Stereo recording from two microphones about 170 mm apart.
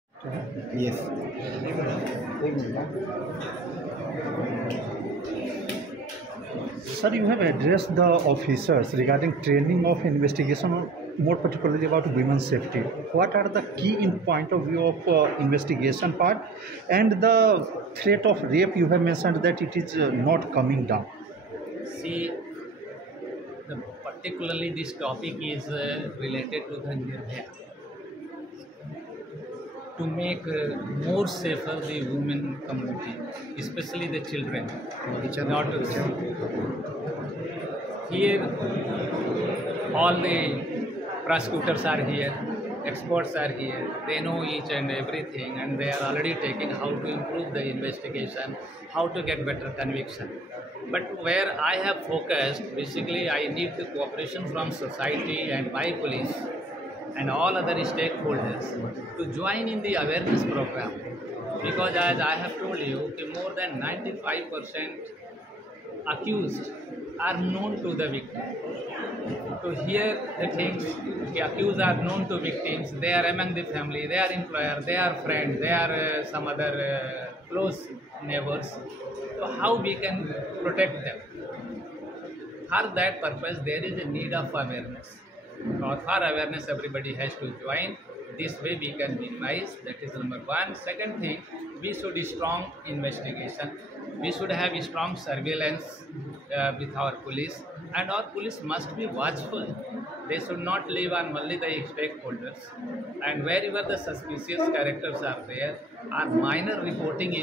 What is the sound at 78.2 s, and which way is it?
A man's voice, 10° right (ahead or behind).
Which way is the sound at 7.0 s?
75° right (ahead or behind).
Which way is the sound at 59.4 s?
5° right (ahead or behind).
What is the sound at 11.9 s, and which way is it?
A man's voice, 70° right (ahead or behind).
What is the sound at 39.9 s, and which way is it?
A man's voice, 10° right (ahead or behind).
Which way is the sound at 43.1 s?
10° right (ahead or behind).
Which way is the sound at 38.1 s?
5° right (ahead or behind).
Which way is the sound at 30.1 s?
5° right (ahead or behind).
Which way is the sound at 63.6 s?
10° right (ahead or behind).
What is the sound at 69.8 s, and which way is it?
A man's voice, 10° right (ahead or behind).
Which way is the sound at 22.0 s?
10° right (ahead or behind).